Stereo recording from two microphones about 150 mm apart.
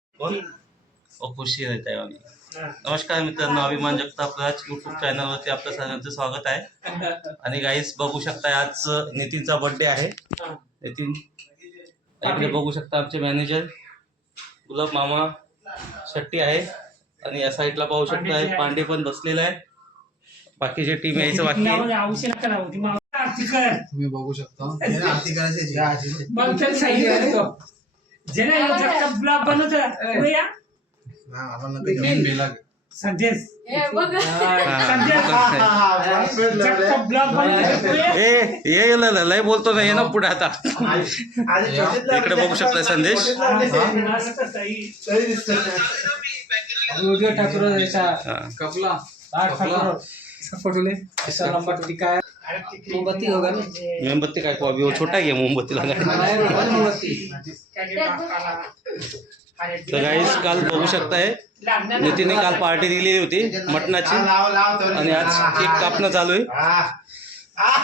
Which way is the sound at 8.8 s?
20° right (ahead or behind).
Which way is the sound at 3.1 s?
5° right (ahead or behind).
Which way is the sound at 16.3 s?
50° right (ahead or behind).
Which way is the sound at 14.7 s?
35° right (ahead or behind).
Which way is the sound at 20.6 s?
15° right (ahead or behind).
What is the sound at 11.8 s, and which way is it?
Speech, 30° right (ahead or behind).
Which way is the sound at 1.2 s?
Centre (ahead or behind).